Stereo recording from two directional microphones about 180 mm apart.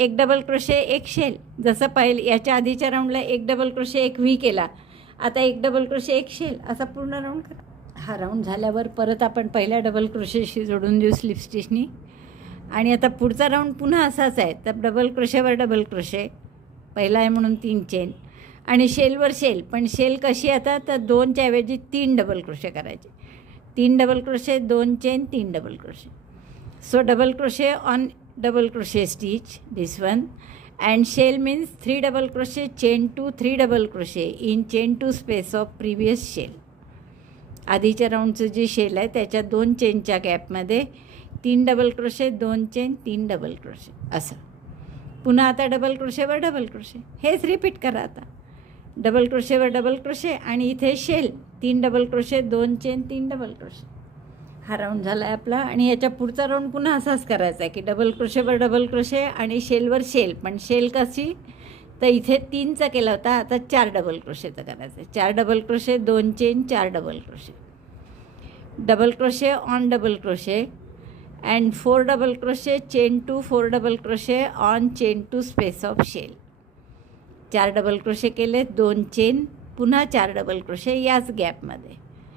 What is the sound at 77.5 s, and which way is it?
A woman's voice, 40° right (ahead or behind).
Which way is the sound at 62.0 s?
35° right (ahead or behind).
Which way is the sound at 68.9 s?
40° right (ahead or behind).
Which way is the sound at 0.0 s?
40° right (ahead or behind).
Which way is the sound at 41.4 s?
45° right (ahead or behind).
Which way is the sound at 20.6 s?
45° right (ahead or behind).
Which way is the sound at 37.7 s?
45° right (ahead or behind).